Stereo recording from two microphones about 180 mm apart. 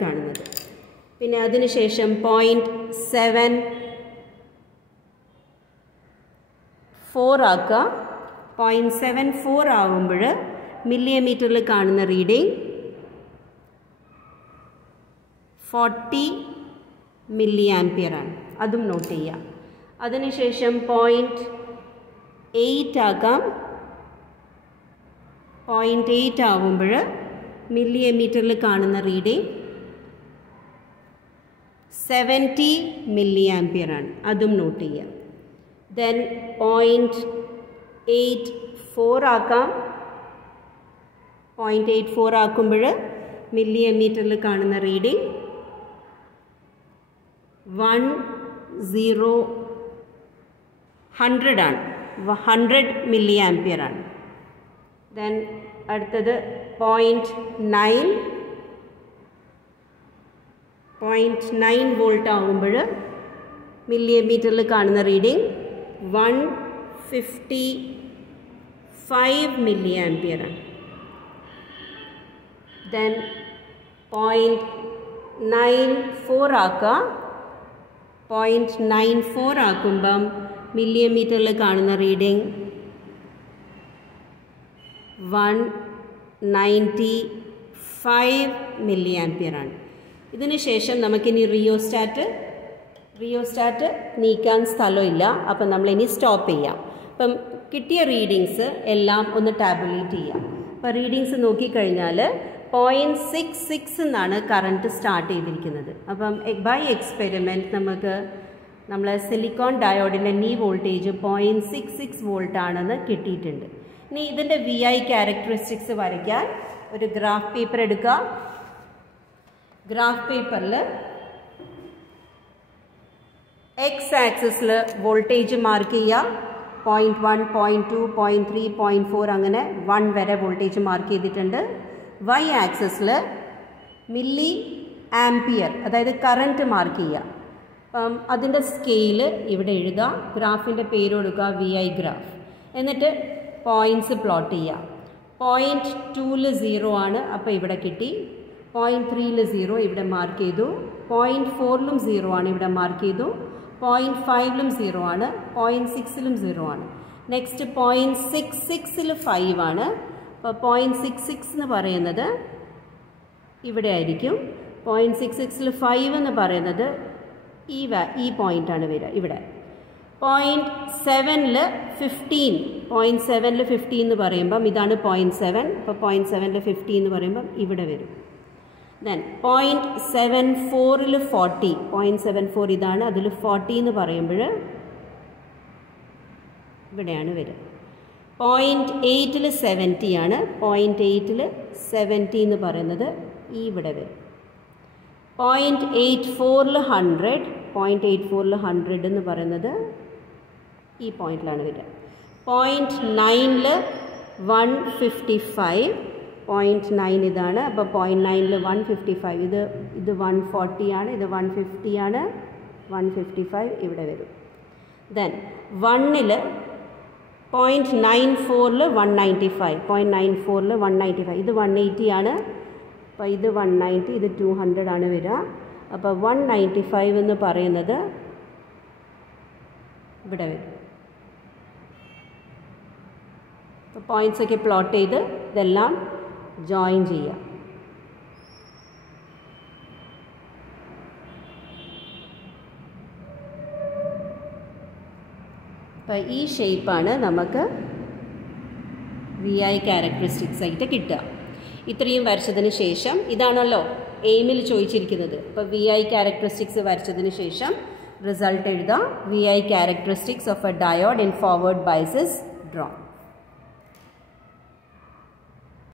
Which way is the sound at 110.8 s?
10° left (ahead or behind).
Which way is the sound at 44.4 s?
40° left (ahead or behind).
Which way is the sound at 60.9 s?
50° left (ahead or behind).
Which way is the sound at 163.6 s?
20° left (ahead or behind).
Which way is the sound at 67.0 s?
30° left (ahead or behind).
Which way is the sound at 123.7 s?
15° left (ahead or behind).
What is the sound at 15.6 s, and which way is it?
A woman's voice, 30° left (ahead or behind).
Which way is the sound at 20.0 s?
5° right (ahead or behind).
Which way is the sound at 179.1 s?
30° left (ahead or behind).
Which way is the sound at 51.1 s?
45° left (ahead or behind).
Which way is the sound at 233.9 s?
30° left (ahead or behind).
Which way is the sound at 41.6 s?
20° left (ahead or behind).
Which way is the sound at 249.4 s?
20° left (ahead or behind).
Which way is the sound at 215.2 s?
25° left (ahead or behind).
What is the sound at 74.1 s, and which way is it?
A woman's voice, 10° right (ahead or behind).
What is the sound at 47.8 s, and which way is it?
A woman's voice, 40° left (ahead or behind).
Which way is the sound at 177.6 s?
35° left (ahead or behind).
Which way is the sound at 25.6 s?
35° left (ahead or behind).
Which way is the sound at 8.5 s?
40° left (ahead or behind).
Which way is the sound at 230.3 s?
25° left (ahead or behind).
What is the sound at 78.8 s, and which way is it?
A woman's voice, 35° left (ahead or behind).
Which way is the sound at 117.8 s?
15° right (ahead or behind).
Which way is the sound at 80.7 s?
25° left (ahead or behind).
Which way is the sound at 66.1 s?
35° left (ahead or behind).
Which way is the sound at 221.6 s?
25° left (ahead or behind).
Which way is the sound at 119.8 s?
25° left (ahead or behind).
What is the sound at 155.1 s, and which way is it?
A woman's voice, 25° left (ahead or behind).